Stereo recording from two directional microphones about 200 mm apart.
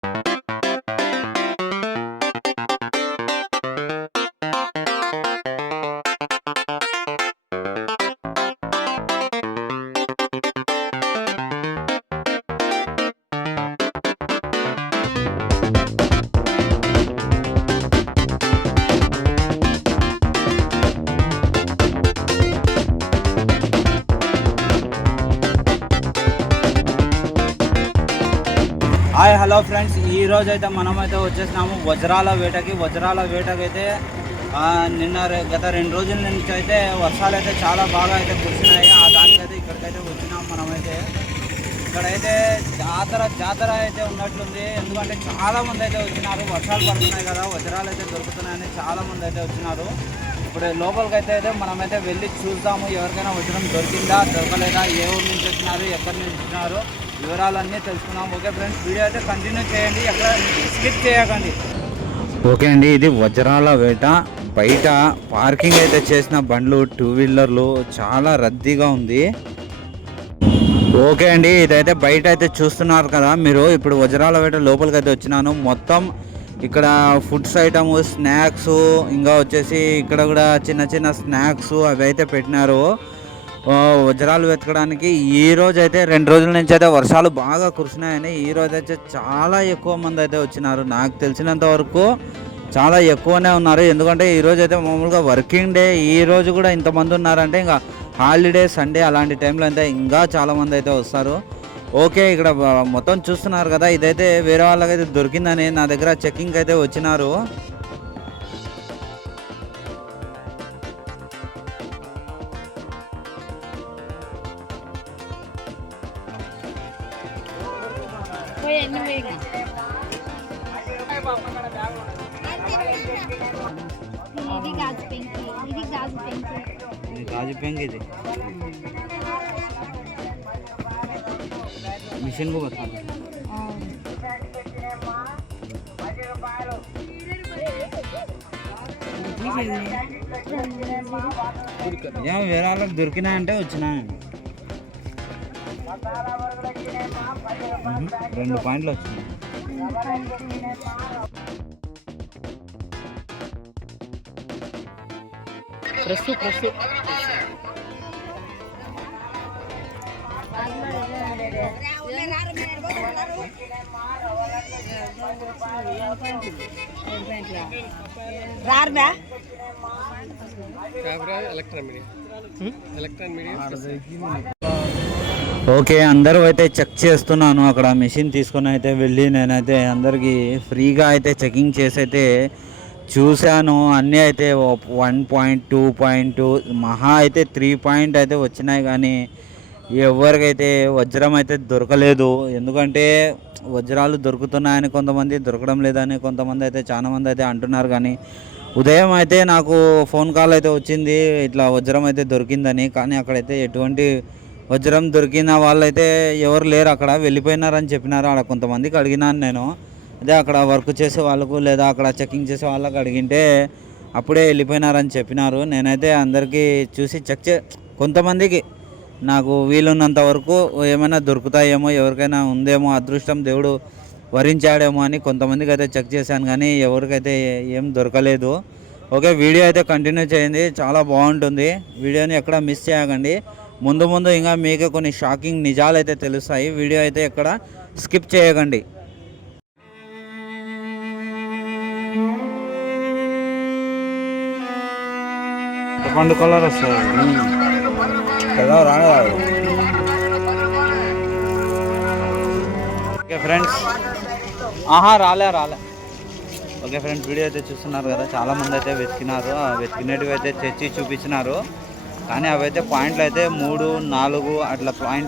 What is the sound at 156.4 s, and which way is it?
A man's voice, 45° right (ahead or behind).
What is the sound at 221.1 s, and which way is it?
A man's voice, 45° right (ahead or behind).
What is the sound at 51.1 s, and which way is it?
Speech, 5° right (ahead or behind).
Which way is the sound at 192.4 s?
40° right (ahead or behind).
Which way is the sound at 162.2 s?
40° right (ahead or behind).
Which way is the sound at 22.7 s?
Centre (ahead or behind).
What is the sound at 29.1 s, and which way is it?
Speech, 10° right (ahead or behind).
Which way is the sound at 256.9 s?
Centre (ahead or behind).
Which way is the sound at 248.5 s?
35° left (ahead or behind).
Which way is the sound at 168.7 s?
40° right (ahead or behind).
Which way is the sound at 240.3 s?
Centre (ahead or behind).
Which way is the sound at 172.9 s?
45° right (ahead or behind).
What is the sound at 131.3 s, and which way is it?
Music, centre (ahead or behind).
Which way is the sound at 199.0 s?
45° right (ahead or behind).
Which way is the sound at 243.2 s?
Centre (ahead or behind).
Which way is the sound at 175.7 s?
50° right (ahead or behind).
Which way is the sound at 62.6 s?
60° right (ahead or behind).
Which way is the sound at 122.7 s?
40° left (ahead or behind).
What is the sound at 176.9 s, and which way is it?
Speech, 45° right (ahead or behind).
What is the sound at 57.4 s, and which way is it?
Speech, 5° right (ahead or behind).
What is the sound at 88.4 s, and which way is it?
A man's voice, 45° right (ahead or behind).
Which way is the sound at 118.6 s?
35° left (ahead or behind).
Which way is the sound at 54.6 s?
50° right (ahead or behind).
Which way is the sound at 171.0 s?
45° right (ahead or behind).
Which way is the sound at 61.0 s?
Centre (ahead or behind).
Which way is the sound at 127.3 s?
40° right (ahead or behind).